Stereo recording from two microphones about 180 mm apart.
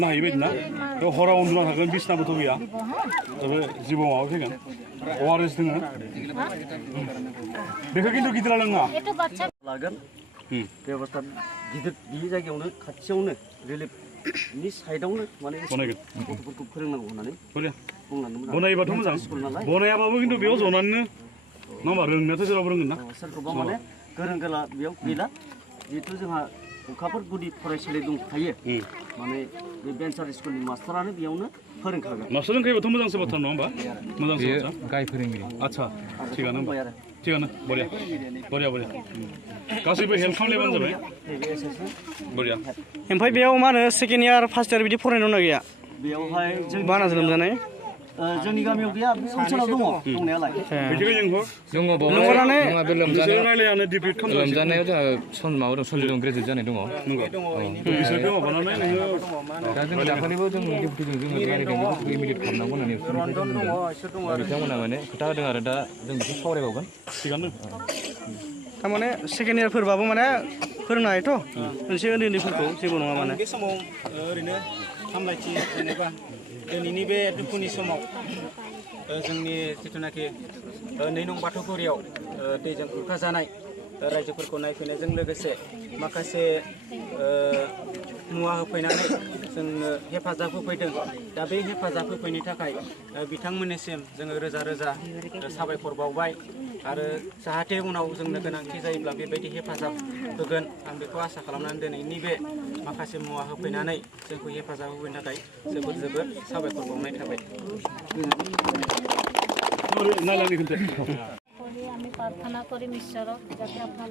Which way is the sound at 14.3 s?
20° right (ahead or behind).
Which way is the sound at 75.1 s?
50° right (ahead or behind).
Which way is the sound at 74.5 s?
30° right (ahead or behind).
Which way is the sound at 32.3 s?
65° right (ahead or behind).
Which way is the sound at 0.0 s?
70° right (ahead or behind).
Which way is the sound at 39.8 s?
85° right.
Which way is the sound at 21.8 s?
55° right (ahead or behind).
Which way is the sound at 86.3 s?
20° left (ahead or behind).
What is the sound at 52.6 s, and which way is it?
A man's voice, 65° right (ahead or behind).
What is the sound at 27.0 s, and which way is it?
Speech, 5° right (ahead or behind).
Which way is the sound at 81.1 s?
5° left (ahead or behind).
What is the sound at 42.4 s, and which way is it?
Speech, 80° right.